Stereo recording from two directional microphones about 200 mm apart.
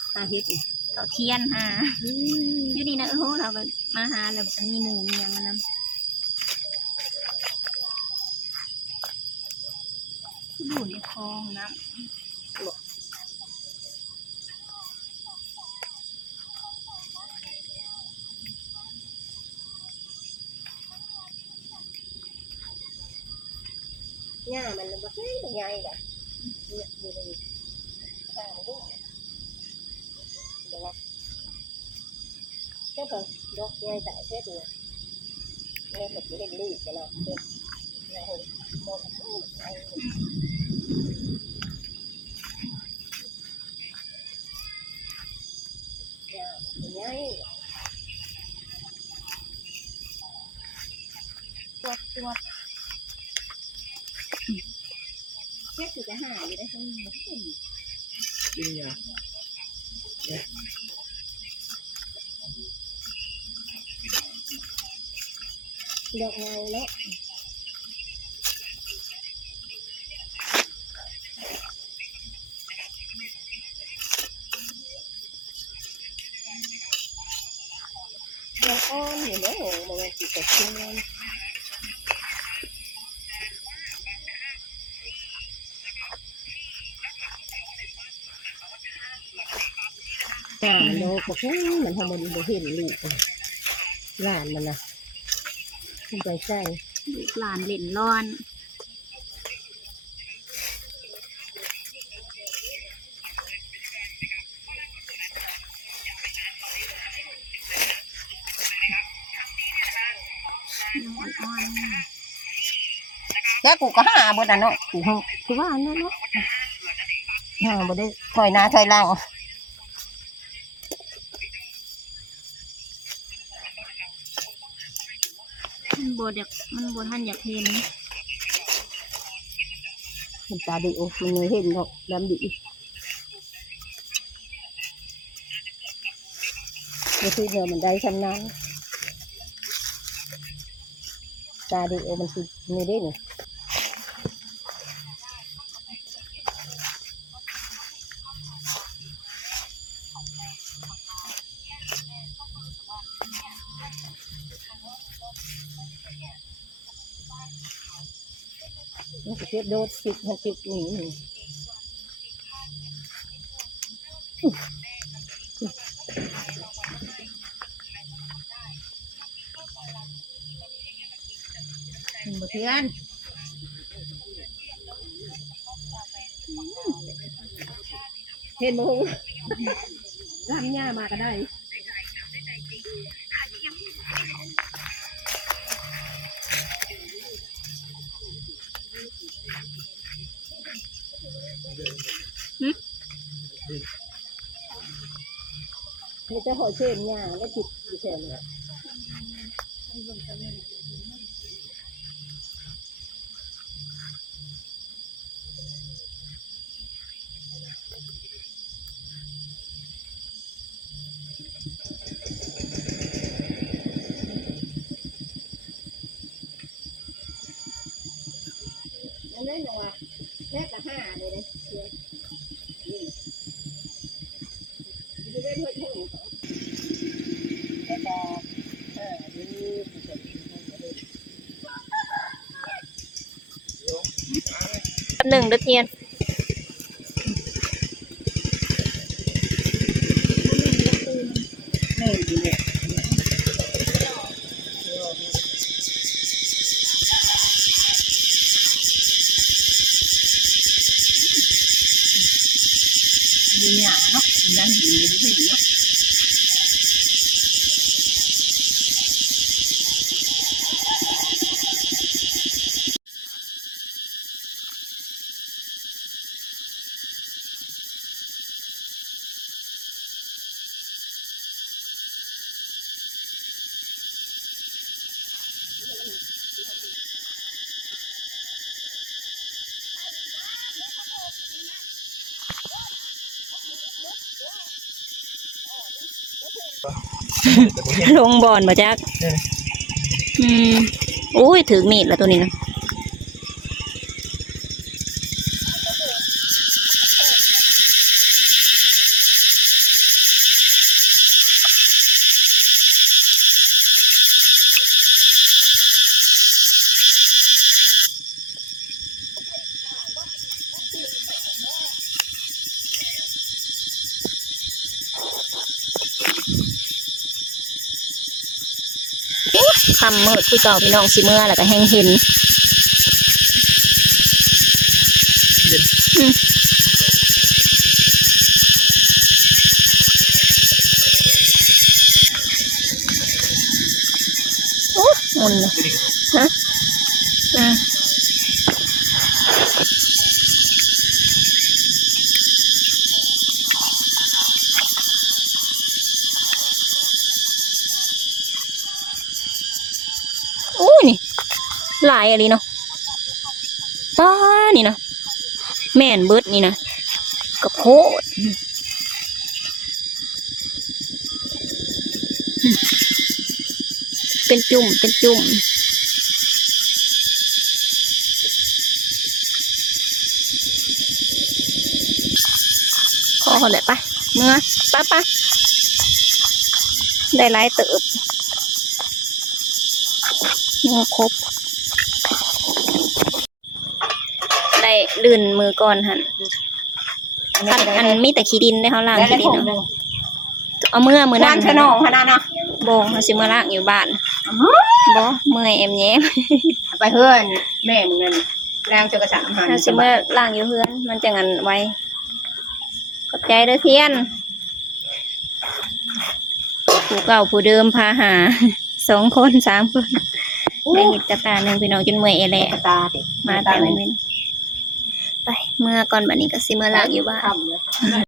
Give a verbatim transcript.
ตาเฮ็ดเขาเทียนหาอยู่นี่นะโอ้โหเราก็มาหาแล้วมันมีหมูมีอย่างนั้นอยู่ในคลองน้ำหญ้ามันมันไม่ใหญ่เลยเนี่ยดูเลยข้าวดูเดี๋ยวนะก็ต้องยกใหญ่แต่แค่ตัวเนี่ยแบบนี้เป็นลูกกันเนาะเนี่ยคนดอกไอ้หญ้ามันใหญ่ตัวตัวแค่ถือจะหายอยู่ได้ทั้งหมดดีอ่ะดอกไงเนาะดอกอ้อนอยู่เนาะมันติดกับชิ้นนั้นหลานโลก็แค่มันทำมันบ่เห็นลูกหลานมันนะคุณใจใส่ลูกหลานเล่นร้อนแล้วกูก็หาบ่ได้เนาะกูห้องคือว่าเนาะเนาะหาบ่ได้ถอยหน้าถอยหลังมันบดอยากมันบดท่านอยากเห็นมันตาดีโอ้มันเลยเห็นหรอกดำดีไม่ใช่เดี๋ยวมันได้ชำนาญตาดีโอ้มันคือไม่ได้เนี่ยมันจะเก็บโดดสิบหกสิบหนีหนึ่งหมดเทียนเห็นมั้งร่างหญ้ามาก็ได้มันจะหอยเชนเนี่ยแล้วจิตอยู่แถวนี้ นั่นเลยหนูอ่ะแค่กับห้าเลยเลยเชื่อนี่ดูได้เพื่อนหูแค่กับห้าดูผู้ชมหนึ่งเดือนเทียนมีหยาเนาะดันหินมีที่เนาะลงบ่อนมาจักอืมอุ้ยถือมีดแล้วตัวนี้นะคำมืดคือเก่าพี่น้องสิเมื่อแล้วก็แห้งเห็นโอ้มุนฮะอืมนี่ลายอะไรเนาะป้านี่นะแม่นเบิดนี่นะกระโพดเป็นจุ่มเป็นจุ่มพอเลยปะเมื่อป้าป้าได้หลายเติบครบได้ลื่นมือก่อนหันอันอันมีแต่ขี้ดินได้เขาล่างขี้ดินเอาเมื่อมือนั่งขนมขนาดนะโบเขาซิมาล่างอยู่บ้านโบเมื่อเอ็มแย้มไปเพื่อนแม่มึงเงินแรงจะกระสันหันเขาซิมาล่างอยู่เพื่อนมันจะงันไว้ขอบใจเด้อเทียนผู้เก่าผู้เดิมพาหาสองคนสามคนได้เห็ดกระตาหนึ่งพี่น้องจนเมื่อยเอแหละตามาแต่ไม่เป็นไปเมื่อก่อนบัดนี้ก็ซิเมื่อลากอยู่บ้าน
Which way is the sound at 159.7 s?
25° right (ahead or behind).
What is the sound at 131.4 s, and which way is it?
Speech, 20° left (ahead or behind).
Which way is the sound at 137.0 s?
15° left (ahead or behind).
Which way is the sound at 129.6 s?
40° right (ahead or behind).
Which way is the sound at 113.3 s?
45° left (ahead or behind).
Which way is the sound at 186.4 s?
55° left (ahead or behind).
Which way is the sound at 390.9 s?
5° right (ahead or behind).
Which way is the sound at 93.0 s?
20° left (ahead or behind).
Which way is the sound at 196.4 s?
50° right (ahead or behind).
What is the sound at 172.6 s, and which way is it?
Speech, 45° right (ahead or behind).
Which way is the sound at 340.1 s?
50° right (ahead or behind).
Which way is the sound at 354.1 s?
25° right (ahead or behind).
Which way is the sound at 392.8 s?
10° right (ahead or behind).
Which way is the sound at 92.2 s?
25° left (ahead or behind).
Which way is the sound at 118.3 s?
15° left (ahead or behind).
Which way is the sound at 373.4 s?
25° right (ahead or behind).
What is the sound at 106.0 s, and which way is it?
Music, 55° right (ahead or behind).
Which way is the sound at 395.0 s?
5° right (ahead or behind).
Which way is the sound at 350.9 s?
15° right (ahead or behind).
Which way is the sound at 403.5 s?
Centre (ahead or behind).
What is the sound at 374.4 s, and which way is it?
A woman's voice, 15° right (ahead or behind).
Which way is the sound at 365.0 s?
20° right (ahead or behind).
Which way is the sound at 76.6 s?
5° left (ahead or behind).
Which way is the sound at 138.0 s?
25° left (ahead or behind).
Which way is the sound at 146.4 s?
25° right (ahead or behind).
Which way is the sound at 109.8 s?
55° left (ahead or behind).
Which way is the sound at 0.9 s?
Centre (ahead or behind).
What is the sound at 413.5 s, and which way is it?
A woman's voice, centre (ahead or behind).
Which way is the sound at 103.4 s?
55° right (ahead or behind).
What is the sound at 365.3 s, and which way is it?
Speech, 45° right (ahead or behind).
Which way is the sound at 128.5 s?
30° right (ahead or behind).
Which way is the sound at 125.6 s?
20° right (ahead or behind).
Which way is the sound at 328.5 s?
50° left (ahead or behind).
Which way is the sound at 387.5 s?
15° right (ahead or behind).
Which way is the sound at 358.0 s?
30° right (ahead or behind).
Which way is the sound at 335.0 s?
25° right (ahead or behind).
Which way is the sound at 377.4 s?
10° right (ahead or behind).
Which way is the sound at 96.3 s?
30° left (ahead or behind).